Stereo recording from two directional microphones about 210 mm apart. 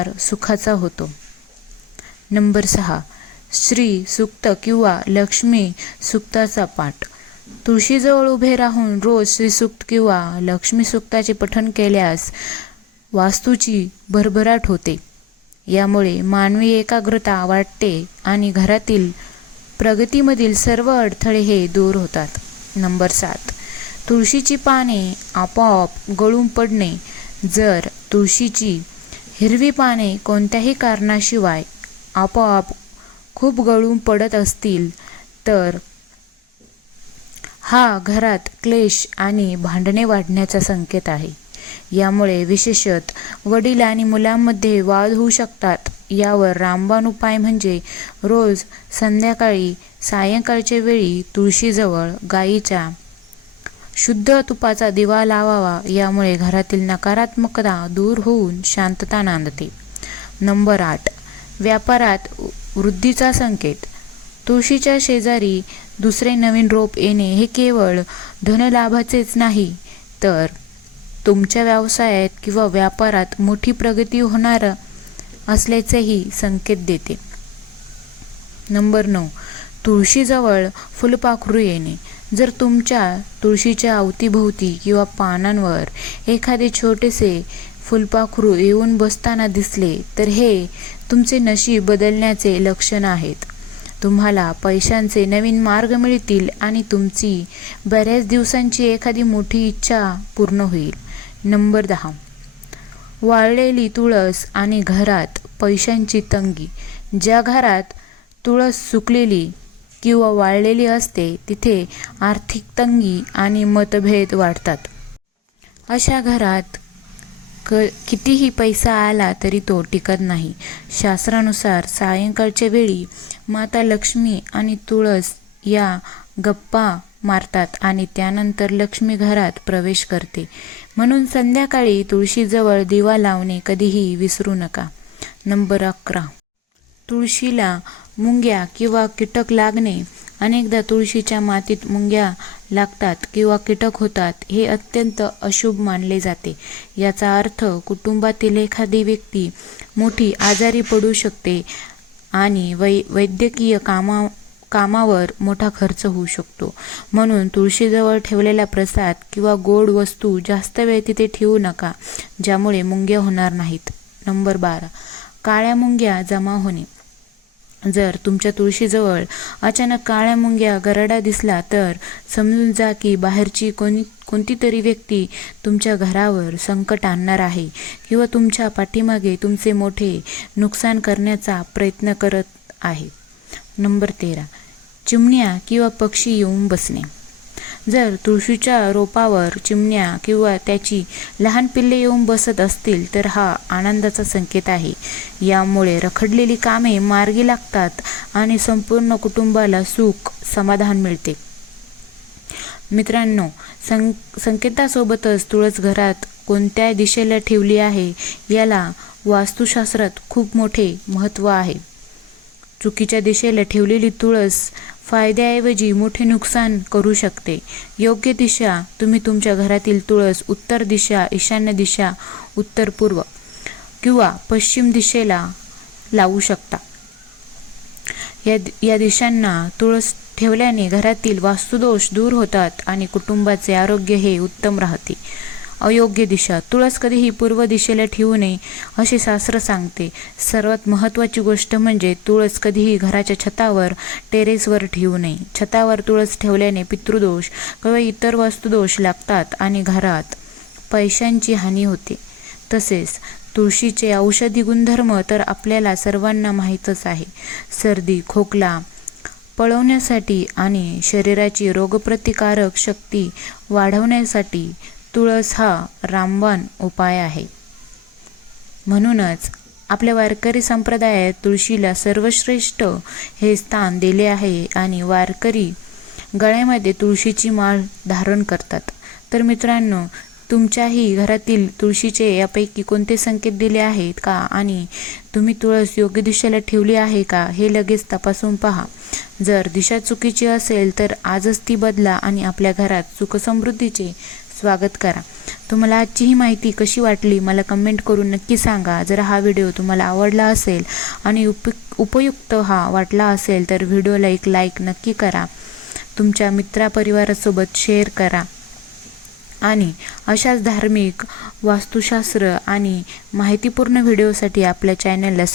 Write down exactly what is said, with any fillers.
सुखाचा होतो. नंबर सहा, श्री सूक्त किंवा लक्ष्मी सूक्ताचा पाठ. तुळशीजवळ उभे राहून रोज श्रीसूक्त किंवा लक्ष्मी सूक्ताचे पठण केल्यास वास्तूची भरभराट होते. यामुळे मानवी एकाग्रता वाढते आणि घरातील प्रगतीमधील सर्व अडथळे हे दूर होतात. नंबर सात, तुळशीची पाने आपोआप गळून पडणे. जर तुळशीची हिरवी पाने कोणत्याही कारणाशिवाय आपोआप खूप गळून पडत असतील तर हा घरात क्लेश आणि भांडणे वाढण्याचा संकेत आहे. यामुळे विशेषत वडील आणि मुलांमध्ये वाद होऊ शकतात. यावर रामबाण उपाय म्हणजे रोज संध्याकाळी सायंकाळच्या वेळी तुळशीजवळ गाईच्या शुद्ध तुपाचा दिवा लावावा. यामुळे घरातील नकारात्मकता दूर होऊन शांतता नांदते. नंबर आठ, व्यापारात वृद्धीचा संकेत. तुळशीच्या शेजारी दुसरे नवीन रोप येणे हे केवळ धनलाभाचेच नाही तर तुमच्या व्यवसायात किंवा व्यापारात मोठी प्रगती होणार असल्याचेही संकेत देते. नंबर नऊ, तुळशीजवळ फुलपाखरू येणे. जर तुमच्या तुळशीच्या अवतीभोवती किंवा पानांवर एखादे छोटेसे फुलपाखरू येऊन बसताना दिसले तर हे तुमचे नशीब बदलण्याचे लक्षण आहेत. तुम्हाला पैशांचे नवीन मार्ग मिळतील आणि तुमची बऱ्याच दिवसांची एखादी मोठी इच्छा पूर्ण होईल. नंबर दहा, वाळलेली तुळस आणि घरात पैशांची तंगी. ज्या घरात तुळस सुकलेली किंवा वाळलेली असते तिथे आर्थिक तंगी आणि मतभेद वाढतात. अशा घरात क कितीही पैसा आला तरी तो टिकत नाही. शास्त्रानुसार सायंकाळच्या वेळी माता लक्ष्मी आणि तुळस या गप्पा मारतात आणि त्यानंतर लक्ष्मी घरात प्रवेश करते. म्हणून संध्याकाळी तुळशीजवळ दिवा लावणे कधीही विसरू नका. नंबर अकरा, तुळशीला मुंग्या किंवा कीटक लागणे. अनेकदा तुळशीच्या मातीत मुंग्या लागतात किंवा कीटक होतात. हे अत्यंत अशुभ मानले जाते. याचा अर्थ कुटुंबातील एखादी व्यक्ती मोठी आजारी पडू शकते आणि वै वैद्यकीय कामा कामावर मोठा खर्च होऊ शकतो. म्हणून तुळशीजवळ ठेवलेला प्रसाद किंवा गोड वस्तू जास्त वेळ तिथे ठेवू नका ज्यामुळे मुंग्या होणार नाहीत. नंबर बारा, काळ्या मुंग्या जमा होणे. जर तुमच्या तुळशीजवळ अचानक काळ्या मुंग्या गराडा दिसला तर समजून जा की बाहेरची कोणी कोणती तरी व्यक्ती तुमच्या घरावर संकट आणणार आहे किंवा तुमच्या पाठीमागे तुमचे मोठे नुकसान करण्याचा प्रयत्न करत आहे. नंबर तेरा, चिमण्या किंवा पक्षी येऊन बसणे. जर तुळशीच्या रोपावर चिमण्या किंवा त्याची लहान पिल्ले येऊन बसत असतील तर हा आनंदाचा संकेत आहे. यामुळे रखडलेली कामे मार्गी लागतात आणि संपूर्ण कुटुंबाला सुख समाधान मिळते. मित्रांनो, सं संकेतासोबतच तुळस घरात कोणत्या दिशेला ठेवली आहे याला वास्तुशास्त्रात खूप मोठे महत्त्व आहे. चुकीच्या दिशेला ठेवलेली तुळस फायद्याऐवजी मोठे नुकसान करू शकते. योग्य दिशा, तुम्ही तुमच्या घरातील तुळस उत्तर दिशा, ईशान्य दिशा, उत्तर पूर्व किंवा पश्चिम दिशेला लावू शकता. या या दिशांना तुळस ठेवल्याने घरातील वास्तुदोष दूर होतात आणि कुटुंबाचे आरोग्य हे उत्तम राहते. अयोग्य दिशा, तुळस कधीही पूर्व दिशेला ठेवू नये असे शास्त्र सांगते. सर्वात महत्त्वाची गोष्ट म्हणजे तुळस कधीही घराच्या छतावर, टेरेसवर ठेवू नये. छतावर तुळस ठेवल्याने पितृदोष किंवा इतर वास्तुदोष लागतात आणि घरात पैशांची हानी होते. तसेच तुळशीचे औषधी गुणधर्म तर आपल्याला सर्वांना माहीतच आहे. सर्दी, खोकला पळवण्यासाठी आणि शरीराची रोगप्रतिकारक शक्ती वाढवण्यासाठी तुळस हा रामबाण उपाय आहे. म्हणूनच आपल्या वारकरी संप्रदायात तुळशीला सर्वश्रेष्ठ हे स्थान दिले आहे आणि वारकरी गळ्यामध्ये तुळशीची माळ धारण करतात. तर मित्रांनो, तुमच्याही घरातील तुळशीचे यापैकी कोणते संकेत दिले आहेत का आणि तुम्ही तुळस योग्य दिशेला ठेवली आहे का हे लगेच तपासून पहा. जर दिशा चुकीची असेल तर आजच ती बदला आणि आपल्या घरात सुखसमृद्धीचे स्वागत करा. तुम्हाला आजची ही माहिती कशी वाटली मला कमेंट करून नक्की सांगा. जर हा व्हिडिओ तुम्हाला आवडला असेल आणि उप उपयुक्त हा वाटला असेल तर व्हिडिओला एक लाईक नक्की करा. तुमच्या मित्रपरिवारासोबत शेअर करा आणि अशाच धार्मिक, वास्तुशास्त्र आणि माहितीपूर्ण व्हिडिओसाठी आपल्या चॅनलला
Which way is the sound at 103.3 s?
40° left (ahead or behind).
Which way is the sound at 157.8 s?
40° left (ahead or behind).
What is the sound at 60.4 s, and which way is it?
Speech, 40° left (ahead or behind).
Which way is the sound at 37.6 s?
40° left (ahead or behind).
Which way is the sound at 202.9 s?
40° left (ahead or behind).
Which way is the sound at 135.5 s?
35° left (ahead or behind).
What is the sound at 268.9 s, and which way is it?
A woman's voice, 35° left (ahead or behind).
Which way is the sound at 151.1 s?
45° left (ahead or behind).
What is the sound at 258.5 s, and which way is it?
A woman's voice, 45° left (ahead or behind).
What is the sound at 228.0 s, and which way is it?
Speech, 40° left (ahead or behind).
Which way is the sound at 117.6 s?
40° left (ahead or behind).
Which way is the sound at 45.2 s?
40° left (ahead or behind).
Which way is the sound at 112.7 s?
40° left (ahead or behind).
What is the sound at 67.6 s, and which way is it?
Speech, 40° left (ahead or behind).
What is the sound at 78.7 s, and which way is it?
Speech, 40° left (ahead or behind).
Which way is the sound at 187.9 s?
40° left (ahead or behind).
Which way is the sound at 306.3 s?
45° left (ahead or behind).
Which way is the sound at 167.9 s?
40° left (ahead or behind).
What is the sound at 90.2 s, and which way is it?
Speech, 40° left (ahead or behind).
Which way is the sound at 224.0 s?
45° left (ahead or behind).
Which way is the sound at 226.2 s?
45° left (ahead or behind).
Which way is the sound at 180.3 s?
40° left (ahead or behind).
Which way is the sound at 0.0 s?
40° left (ahead or behind).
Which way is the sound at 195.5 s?
45° left (ahead or behind).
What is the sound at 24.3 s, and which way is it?
Speech, 40° left (ahead or behind).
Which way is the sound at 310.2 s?
45° left (ahead or behind).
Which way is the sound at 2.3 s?
40° left (ahead or behind).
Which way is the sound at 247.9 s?
45° left (ahead or behind).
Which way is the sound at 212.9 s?
40° left (ahead or behind).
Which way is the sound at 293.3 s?
40° left (ahead or behind).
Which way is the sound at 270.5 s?
40° left (ahead or behind).